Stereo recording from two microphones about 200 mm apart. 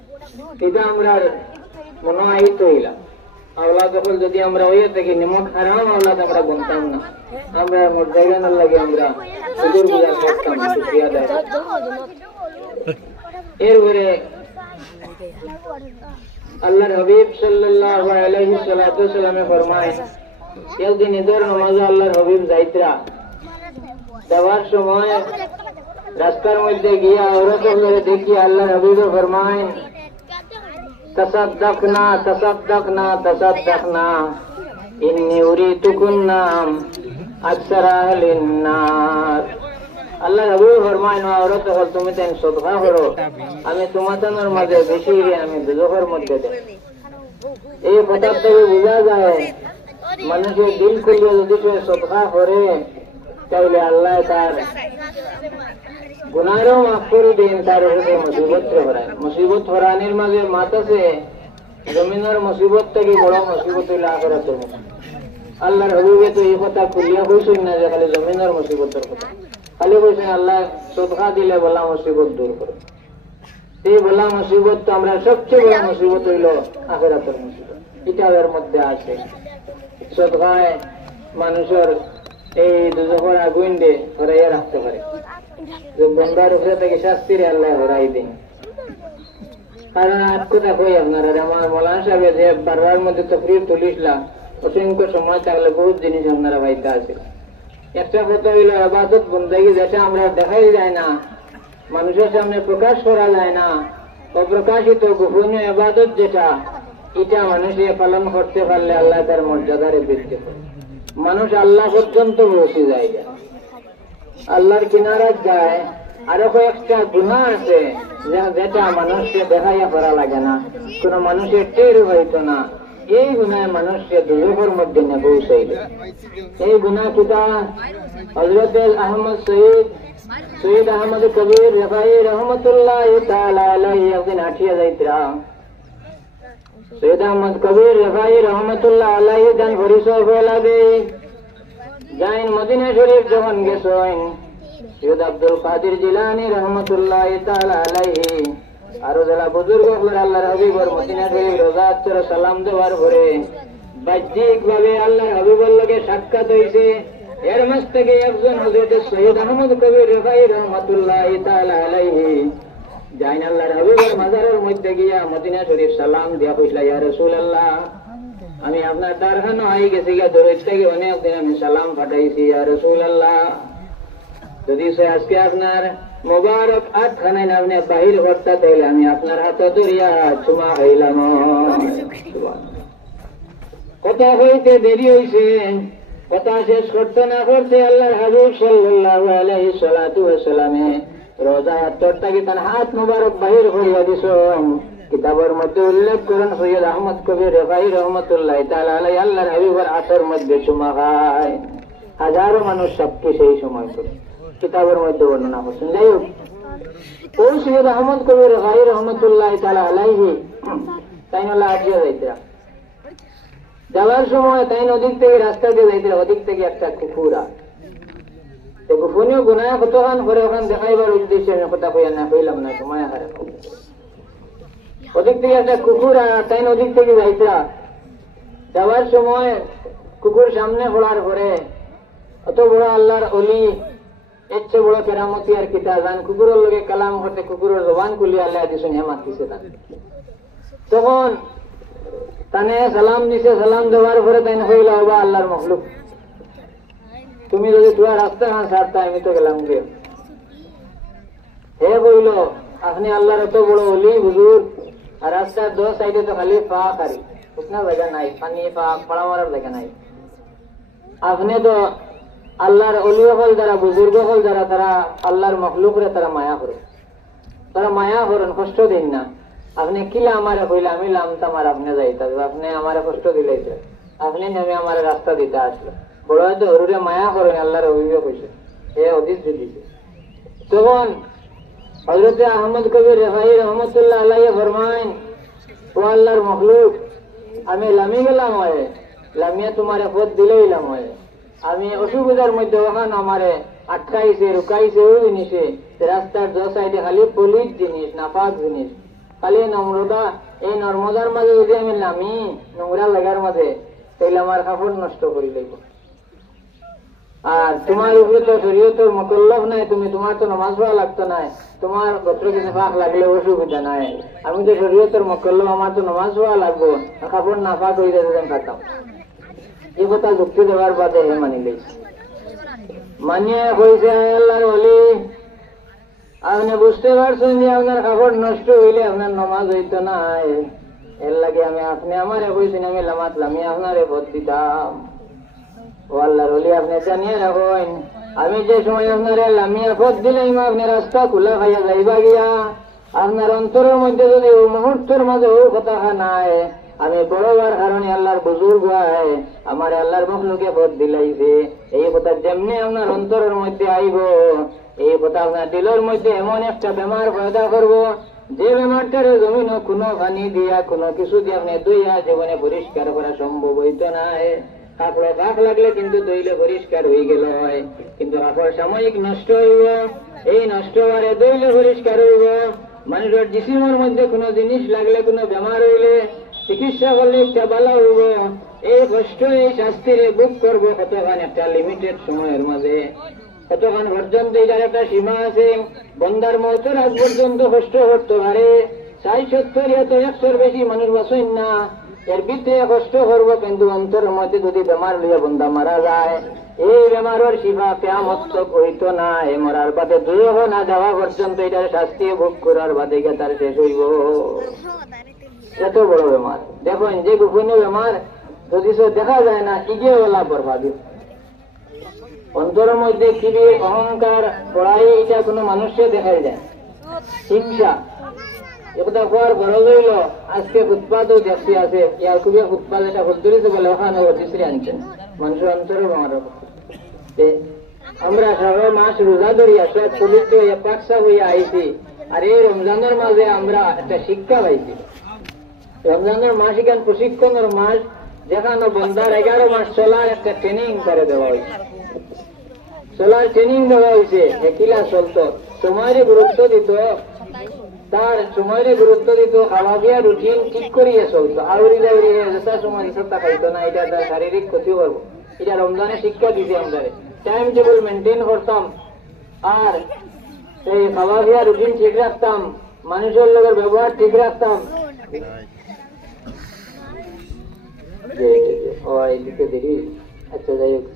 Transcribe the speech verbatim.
এটা আমরা মনোহিত হইলাম। আওলাদ হল যদি আমরা হইয়া থাকি নিমক হারাম আওলাদ আমরা বলতাম না, আমরা মর্যাদার লাগে আমরা হুজুর গুলা করতাম শুকরিয়া আদায়। এরপরে আল্লাহর হাবিব সাল্লাল্লাহু আলাইহি সাল্লামে ফরমায়, একদিন ঈদের নামাজে আল্লাহর হাবিব যাইতরা যাওয়ার সময় রাস্তার মধ্যে গিয়া औरतগুলো দেখি আল্লাহর হাবিব ফরমায়, তাসাদ্দাকনা তাসাদ্দাকনা তাসাদ্দাকনা ইন্নী উরিতুকুন্না আকসারা আহলিন নার। আল্লাহর হাবিব ফরমায়, औरत হল তুমি তেন সদকা করো, আমি তোমাদের মাঝে বেশি আমি দুজখের মধ্যে দেব। এই কথা থেকে বোঝা যায় মানুষের দিল খুলে যদি সে সদকা করে তাহলে আল্লাহ তার গুনাহও মাফ করে দেন, তার উপরে মুসিবত হরায়। মুসিবত হরানির মাঝে মাত আছে, জমিনের মুসিবত থেকে বড় মুসিবত হইল আখিরাতের মুসিবত। আল্লাহর হাবিবে তো এই কথা খুলিয়া কইছেন না যে খালি জমিনের মুসিবতের কথা, খালি কইছেন আল্লাহ সদকা দিলে বলা মুসিবত দূর করে। এই বলা মুসিবত তো আমরা সবচেয়ে বড় মুসিবত হইল আখিরাতের মুসিবত, এটা এর মধ্যে আছে। সদকায় মানুষের এই দুজখের আগুন দিয়ে হরাইয়া রাখতে পারে, যে বন্দার উপরে থেকে শাস্তিরে আল্লাহ হরাই দেন। কারণ আজ কথা কই আপনারা, আমার মৌলানা সাহেব যে বারবার মধ্যে তকরির তুলিসলা, অসংখ্য সময় থাকলে বহুত জিনিস আপনারা পাইতে আছে। একটা কথা হইল ইবাদত বন্দেগী যেটা আমরা দেখাই যায় না, মানুষের সামনে প্রকাশ করা যায় না, অপ্রকাশিত গোপনীয় ইবাদত যেটা, এটা মানুষে পালন করতে পারলে আল্লাহ তার মর্যাদারে বৃদ্ধি করে। মানুষ আল্লাহ পর্যন্ত পৌঁছে যায়, আল্লাহর কিনারাত যায়। আরো কয়েকটা গুনাহ আছে যেটা মানুষকে দেখাইয়া করা লাগে না, কোন মানুষের টের হইতো না। এই গুনায় মানুষকে দুজখের মধ্যে না পৌঁছাইল। এই গুনাহ কিতা? হযরত আহমদ সৈয়দ সৈয়দ আহমদ কবির রেফাই রহমতুল্লাহ তাআলা আলাইহি একদিন হাঁটিয়া যাইতরা। সৈয়দ আহমদ কবির রেফাই রহমতুল্লাহ আলাইহি দান পরিচয় বলা দেই যাইন মদিনা শরীফ যখন গেছেন, সৈয়দ আব্দুল কাদের জিলানী রহমতুল্লাহ তাআলা আলাইহি আরো যারা বুজুর্গ হলেন আল্লাহর হাবিবর মদিনা শরীফ রোজা আচ্ছার সালাম দেওয়ার পরে বাহ্যিক ভাবে আল্লাহর হাবিবর লগে সাক্ষাৎ হয়েছে। এর মাঝ থেকে একজন হযরত সৈয়দ আহমদ কবির রেফাই রহমতুল্লাহ তাআলা আলাইহি যাইন আল্লাহর হাবিবর মাজারের মধ্যে গিয়া মদিনা শরীফ সালাম দিয়া কইলা, ইয়া রাসূলুল্লাহ, আমি আপনার দারখানা আই গেছি গিয়া দূর থেকে অনেক দিন আমি সালাম পাঠাইছি। ইয়া রাসূলুল্লাহ, যদি সে আজকে আপনার মোবারক হাতখানে আপনি বাহির করতে তাইলে আমি আপনার হাতে ধরিয়া চুমা হইলাম। কথা হইতে দেরি হইছে, কথা শেষ করতে না করতে আল্লাহর হাবিব সাল্লাল্লাহু আলাইহি ওয়াসাল্লামে রোজায় আত্মটাকে তার হাত মোবারক বাহির করিয়া দিছ। কিতাবের মধ্যে উল্লেখ করেন সৈয়দ আহমদ কবির রেফাই রহমতুল্লাহ তাআলা আলাইহি আল্লাহর হাবিবের হাতের মধ্যে চুমা খায়। হাজারো মানুষ সাক্ষী সেই সময় করে কিতাবের মধ্যে বর্ণনা করছেন। যাই হোক, ও সৈয়দ আহমদ কবির রেফাই রহমতুল্লাহ তাআলা আলাইহি তাই নলা হাজিয়া যাইতরা। যাওয়ার সময় তাই ওদিক থেকে রাস্তা দিয়ে যাইতরা, ওদিক থেকে একটা কুকুরা গোপনীয় গুনাহ কতখান করে ওখান দেখাইবার উদ্দেশ্যে আমি কথা কইয়া না কইলাম না, সময় হারে। ওদিক থেকে একটা কুকুর তাই ওদিক থেকে যাইতরা। যাওয়ার সময় কুকুর সামনে পড়ার পরে অত বড় আল্লাহর অলি, এর চেয়ে বড় কেরামতি আর কিতা জান, কুকুরের লগে কালাম করতে কুকুরের জবান খুলিয়া আল্লাহ দিছেন হে মাতিছে তান। তখন তানে সালাম দিছে, সালাম দেওয়ার পরে তাই হইলা হবা আল্লাহর মখলুক। তুমি যদি তোমার রাস্তা না ছাড়তে আমি তো গেলাম গে। হে বইল আপনি আল্লাহর এত বড় ওলি হুজুর, আর রাস্তার দো সাইডে তো খালি ফাঁক, আর উঠনা জায়গা নাই, পানি ফাঁক পড়া মারার জায়গা নাই। আপনি তো আল্লাহর ওলি হল যারা বুজুর্গ হল যারা, তারা আল্লাহর মখলুকরে তারা মায়া করে, তারা মায়া করেন, কষ্ট দিন না। আপনি কিলা আমারে কইলে আমি লামতাম আর আপনি যাইতা, আপনি আমারে কষ্ট দিলাইছে, আপনি নেমে আমার রাস্তা দিতে আসলো। বড় হয়তো হরুরে মায়া করেন, আল্লাহর অভিযোগ হয়েছে, এ হদিস দিছে। তখন হযরত আহমদ কবির রেফাই রহমতুল্লাহ আলাইহি ফরমায়েন, ও আল্লাহর মখলুক, আমি লামি গেলাম হয়, লামিয়া তোমারে পথ দিলাইলাম হয়, আমি অসুবিধার মধ্যে ওখান আমারে আটকাইছে রুকাইছে ওই জিনিসে, রাস্তার দো সাইডে খালি পলিশ জিনিস, নাপাক জিনিস, খালি নম্রতা। এই নর্মদার মাঝে যদি আমি নামি নোংরা লাগার মাঝে, তাইলে আমার কাপড় নষ্ট করে দেব। আর তোমার উপরে তো শরীয়তের মুকল্লফ নাই, তুমি তোমার তো নামাজ পড়া লাগতো না, তোমার গোত্র কিছু ফাঁক লাগলে অসুবিধা নাই। আমি তো শরীয়তের মুকল্লফ, আমার তো নামাজ পড়া লাগবো, কাপড় না ফাঁক হয়ে যাবে থাকতাম। এই কথা যুক্তি দেওয়ার বাদে হে মানি লেছে, মানিয়ে কইছে আল্লাহর ওলি, আপনি বুঝতে পারছেন যে আপনার কাপড় নষ্ট হইলে আপনার নামাজ হইতো না, এর লাগে আমি আপনি আমারে কইছেন আমি লামাতলাম, আমি আপনারে ভোট দিতাম। ও আল্লাহর ওলি, আপনি জানিয়ে রাখেন, আমি যে সময় আপনারে লামিয়া ভোট দিলাম, আপনি রাস্তা খোলা খাইয়া যাইবা গিয়া, আপনার অন্তরের মধ্যে যদি ও মুহূর্তের মাঝে ও কথা নাই, আমি বড়বার কারণে আল্লাহর বুজুর্গ হয় আমার আল্লাহর মখলুকে ভোট দিলাইছে, এই কথা যেমনি আপনার অন্তরের মধ্যে আইব, এই কথা আপনার দিলের মধ্যে এমন একটা বেমার পয়দা করবো, যে বেমারটারে জমিন কোনো পানি দিয়া কোনো কিছু দিয়ে আপনি দইয়া জীবনে পরিষ্কার করা সম্ভব হইতো না। কাপড় পাক লাগলে কিন্তু দইলে পরিষ্কার হয়ে গেল হয়, কিন্তু কাপড় সাময়িক নষ্ট হইব, এই নষ্ট হওয়ারে দইলে পরিষ্কার হইব। মানুষের জিসিমের মধ্যে কোনো জিনিস লাগলে কোনো বেমার হইলে চিকিৎসা করলে একটা ভালো হইব, এই কষ্ট এই শাস্তিরে বুক করবো কতখান একটা লিমিটেড সময়ের মাঝে, কতক্ষণ পর্যন্ত এটার একটা সীমা আছে। বন্দার মৌতের আগ পর্যন্ত কষ্ট করতে পারে, ষাট সত্তর এত একশোর বেশি মানুষ বাঁচেন না, এর ভিতরে কষ্ট করবো, কিন্তু অন্তরের মধ্যে যদি বেমার লইয়া বন্দা মারা যায়, এই বেমারের শিফা কিয়ামত তক হইতো না, এ মরার বাদে দুঃখ না যাওয়া পর্যন্ত এটার শাস্তি ভোগ করার বাদে গিয়ে তার শেষ হইব। এত বড় বেমার দেখুন, যে গোপনীয় বেমার যদি দেখা যায় না, ইগিয়ে ওলা বরবাদি। অন্তরের মধ্যে কিবি অহংকার পড়াই, এটা কোনো মানুষকে দেখাই যায়, হিংসা একটা হওয়ার বড় হইল। আজকে ফুটপাতও দেখতে আছে, ইয়ার খুবই ফুটপাত এটা ফুটধরিতে বলে ওখানে অতিশ্রী আনছেন মানুষের অন্তরে বেমার। আমরা সারা মাস রোজা ধরি সব পবিত্র হইয়া পাকসা হইয়া আইছি, আর এই রমজানের মাঝে আমরা একটা শিক্ষা পাইছি। রমজানের মাস এখান প্রশিক্ষণের মাস, যেখানে বন্ধার এগারো মাস চলার একটা ট্রেনিং করে দেওয়া হয়েছে, চলার ট্রেনিং দেওয়া হয়েছে। একিলা চলতো, সময়ের গুরুত্ব দিত, তার সময়ের গুরুত্ব দিত, খাওয়া দিয়া রুটিন ঠিক করিয়ে চলতো, আউরি দাউরি যেটা সময় যেটা খাইতো না, এটা তার শারীরিক ক্ষতি করবো। এটা রমজানে শিক্ষা দিছে আমরা, টাইম টেবিল মেনটেন করতাম, আর এই খাওয়া দিয়া রুটিন ঠিক রাখতাম, মানুষের লোকের ব্যবহার ঠিক রাখতাম। আচ্ছা যাই হোক,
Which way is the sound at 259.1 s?
15° right (ahead or behind).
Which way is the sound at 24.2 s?
35° left (ahead or behind).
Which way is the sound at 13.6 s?
50° left (ahead or behind).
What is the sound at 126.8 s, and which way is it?
A man's voice, 30° right (ahead or behind).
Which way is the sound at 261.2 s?
15° right (ahead or behind).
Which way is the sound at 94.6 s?
50° right (ahead or behind).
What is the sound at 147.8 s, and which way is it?
Music, 30° left (ahead or behind).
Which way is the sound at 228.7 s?
15° right (ahead or behind).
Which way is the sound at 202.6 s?
40° left (ahead or behind).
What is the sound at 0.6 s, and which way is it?
A man's voice, 55° left (ahead or behind).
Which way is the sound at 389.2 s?
30° left (ahead or behind).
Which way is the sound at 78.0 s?
55° right (ahead or behind).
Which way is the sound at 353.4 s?
5° right (ahead or behind).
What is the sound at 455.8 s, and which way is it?
A man's voice, 40° right (ahead or behind).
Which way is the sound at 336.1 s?
15° right (ahead or behind).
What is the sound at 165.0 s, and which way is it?
A man's voice, 55° left (ahead or behind).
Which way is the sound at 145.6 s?
15° left (ahead or behind).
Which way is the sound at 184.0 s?
50° left (ahead or behind).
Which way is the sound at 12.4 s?
5° right (ahead or behind).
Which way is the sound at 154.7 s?
40° left (ahead or behind).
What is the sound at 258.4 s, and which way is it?
A man's voice, 15° right (ahead or behind).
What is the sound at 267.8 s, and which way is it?
A man's voice, 15° right (ahead or behind).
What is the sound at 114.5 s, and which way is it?
Speech, 45° right (ahead or behind).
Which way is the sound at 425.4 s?
55° right (ahead or behind).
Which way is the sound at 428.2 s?
55° right (ahead or behind).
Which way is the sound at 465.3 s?
55° right (ahead or behind).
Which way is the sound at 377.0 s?
55° left (ahead or behind).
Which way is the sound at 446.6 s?
50° right (ahead or behind).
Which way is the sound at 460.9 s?
25° right (ahead or behind).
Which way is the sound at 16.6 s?
50° left (ahead or behind).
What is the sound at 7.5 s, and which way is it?
A man's voice, 55° left (ahead or behind).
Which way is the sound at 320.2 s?
15° right (ahead or behind).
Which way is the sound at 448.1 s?
55° right (ahead or behind).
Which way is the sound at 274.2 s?
20° right (ahead or behind).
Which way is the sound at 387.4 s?
30° left (ahead or behind).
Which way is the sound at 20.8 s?
45° left (ahead or behind).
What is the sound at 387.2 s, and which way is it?
A man's voice, 50° left (ahead or behind).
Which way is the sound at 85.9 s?
50° right (ahead or behind).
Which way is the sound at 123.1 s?
40° right (ahead or behind).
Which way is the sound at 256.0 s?
15° right (ahead or behind).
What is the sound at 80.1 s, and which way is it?
Speech, 55° right (ahead or behind).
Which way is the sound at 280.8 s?
15° right (ahead or behind).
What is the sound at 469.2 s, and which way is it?
A man's voice, 20° right (ahead or behind).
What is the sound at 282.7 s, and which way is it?
Speech, 15° right (ahead or behind).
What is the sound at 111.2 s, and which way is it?
A man's voice, 55° right (ahead or behind).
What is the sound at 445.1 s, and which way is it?
Speech, 35° right (ahead or behind).